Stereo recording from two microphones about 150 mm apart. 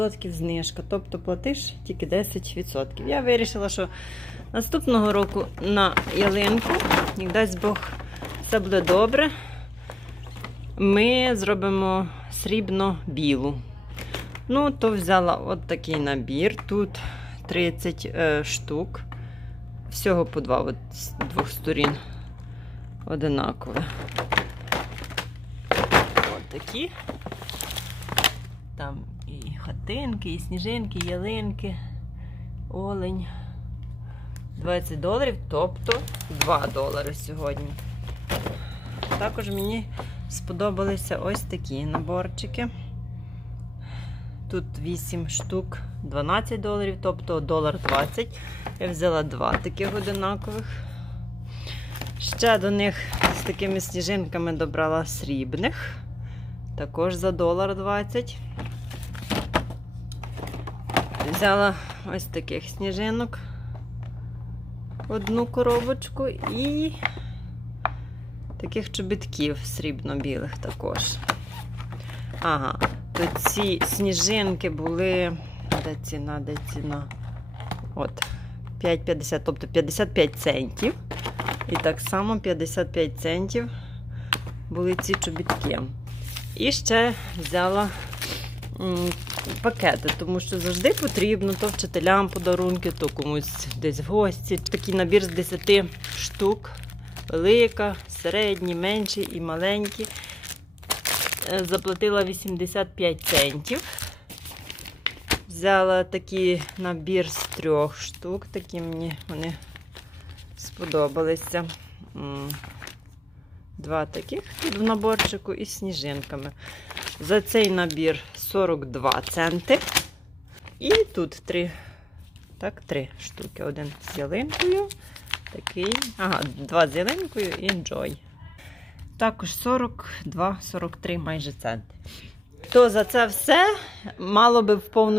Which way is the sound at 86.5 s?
Centre (ahead or behind).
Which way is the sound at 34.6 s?
5° left (ahead or behind).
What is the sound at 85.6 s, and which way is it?
Speech, 20° right (ahead or behind).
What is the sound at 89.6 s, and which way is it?
Speech, 10° right (ahead or behind).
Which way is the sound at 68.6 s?
Centre (ahead or behind).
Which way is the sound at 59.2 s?
5° left (ahead or behind).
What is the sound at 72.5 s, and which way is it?
Speech, centre (ahead or behind).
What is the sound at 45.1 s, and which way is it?
Speech, centre (ahead or behind).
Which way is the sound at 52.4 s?
5° right (ahead or behind).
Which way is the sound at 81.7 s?
10° right (ahead or behind).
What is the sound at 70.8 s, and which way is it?
Speech, 10° right (ahead or behind).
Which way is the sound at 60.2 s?
50° right (ahead or behind).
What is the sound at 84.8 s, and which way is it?
Speech, centre (ahead or behind).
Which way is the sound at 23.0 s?
5° left (ahead or behind).